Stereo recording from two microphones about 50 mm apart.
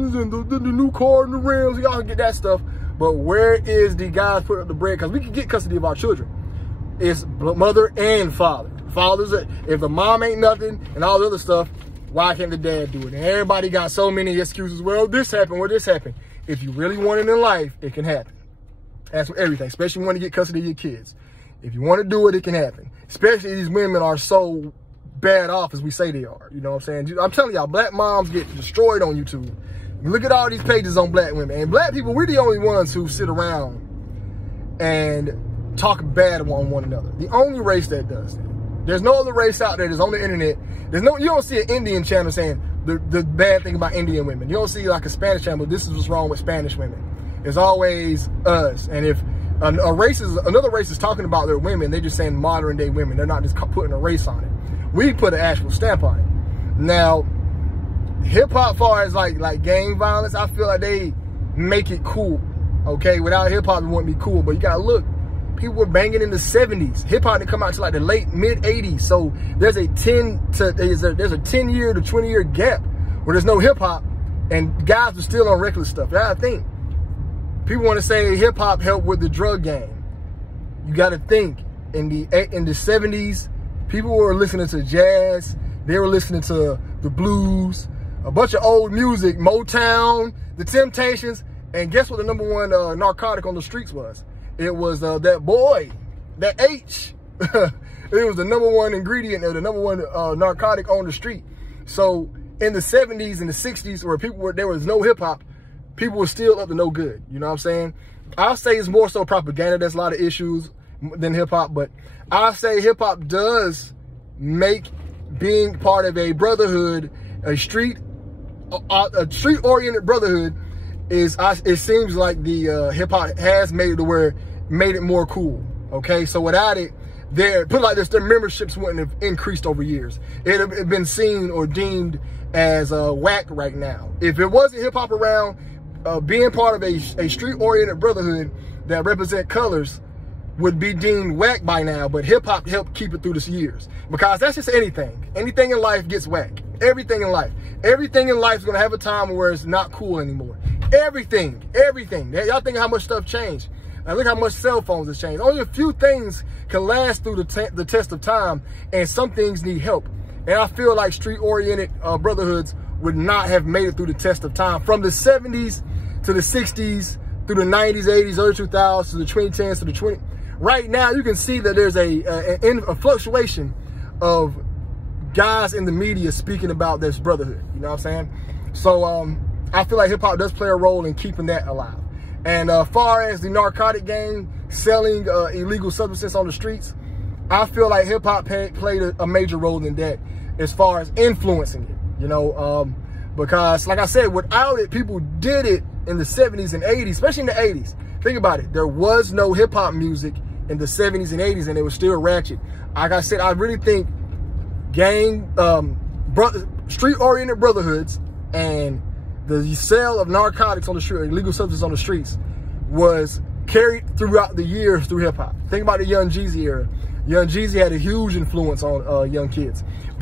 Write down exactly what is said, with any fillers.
and the, the, the new car and the rims, y'all can get that stuff. But where is the guys putting up the bread? Because we can get custody of our children. It's mother and father. Fathers, if the mom ain't nothing and all the other stuff, why can't the dad do it? And everybody got so many excuses. Well, this happened, well, this happened. If you really want it in life, it can happen. That's with everything, especially when you want to get custody of your kids. If you want to do it, it can happen. Especially these women are so bad off as we say they are. You know what I'm saying? I'm telling y'all, black moms get destroyed on YouTube. Look at all these pages on black women. And black people, we're the only ones who sit around and talk bad on one another. The only race that does that. There's no other race out there that's on the internet. There's no, you don't see an Indian channel saying the, the bad thing about Indian women. You don't see like a Spanish channel, this is what's wrong with Spanish women. It's always us. And if a, a race is, another race is talking about their women, they're just saying modern day women. They're not just putting a race on it. We put an actual stamp on it. Now, hip hop, far as like like gang violence, I feel like they make it cool. Okay, without hip hop, it wouldn't be cool. But you gotta look. People were banging in the seventies. Hip hop didn't come out to like the late mid eighties. So there's a ten to there's a, there's a ten year to twenty year gap where there's no hip hop, and guys are still on reckless stuff. That's the thing. People want to say hip hop helped with the drug game. You got to think in the in the seventies, people were listening to jazz. They were listening to the blues, a bunch of old music, Motown, the Temptations, and guess what the number one uh, narcotic on the streets was? It was uh, that boy, that H. It was the number one ingredient or the number one uh, narcotic on the street. So in the seventies and the sixties, where people were, there was no hip hop, people were still up to no good. You know what I'm saying? I'll say it's more so propaganda. There's a lot of issues than hip hop, but I'll say hip hop does make being part of a brotherhood, a street, a, a street oriented brotherhood, is I, it seems like the uh, hip hop has made it to where made it more cool. Okay, so without it, their put like this, their memberships wouldn't have increased over years. It would have been seen or deemed as uh, whack right now. If it wasn't hip hop around, uh, being part of a, a street oriented brotherhood that represent colors would be deemed whack by now. But hip hop helped keep it through the years, because that's just anything. Anything in life gets whack. Everything in life. Everything in life is gonna have a time where it's not cool anymore. Everything, everything. Y'all think how much stuff changed. Now look how much cell phones have changed. Only a few things can last through the, te the test of time, and some things need help. And I feel like street-oriented uh, brotherhoods would not have made it through the test of time. From the seventies to the sixties, through the nineties, eighties, early two thousands, to the twenty tens, to the twenty. Right now, you can see that there's a, a, a fluctuation of guys in the media speaking about this brotherhood. You know what I'm saying? So um, I feel like hip hop does play a role in keeping that alive. And uh, far as the narcotic gang selling uh, illegal substances on the streets, I feel like hip hop played a, a major role in that, as far as influencing it. You know, um, because like I said, without it, people did it in the seventies and eighties, especially in the eighties. Think about it. There was no hip hop music in the seventies and eighties, and it was still ratchet. Like I said, I really think gang, um, brother, street-oriented brotherhoods and the sale of narcotics on the street, illegal substances on the streets, was carried throughout the years through hip hop. Think about the Young Jeezy era. Young Jeezy had a huge influence on uh, young kids.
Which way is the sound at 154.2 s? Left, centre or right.
Right.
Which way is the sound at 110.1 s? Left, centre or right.
Right.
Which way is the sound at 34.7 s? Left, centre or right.
Right.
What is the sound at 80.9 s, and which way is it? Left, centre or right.
Speech, right.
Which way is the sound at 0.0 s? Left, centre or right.
Right.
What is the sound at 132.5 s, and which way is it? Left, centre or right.
A man's voice, right.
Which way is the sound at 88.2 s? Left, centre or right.
Right.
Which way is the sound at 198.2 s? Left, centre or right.
Right.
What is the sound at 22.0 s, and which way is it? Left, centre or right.
A man's voice, right.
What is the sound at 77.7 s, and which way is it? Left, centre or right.
Speech, right.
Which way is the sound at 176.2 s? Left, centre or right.
Right.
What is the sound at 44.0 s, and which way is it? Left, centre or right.
Speech, right.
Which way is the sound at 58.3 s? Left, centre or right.
Right.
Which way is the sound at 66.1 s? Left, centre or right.
Right.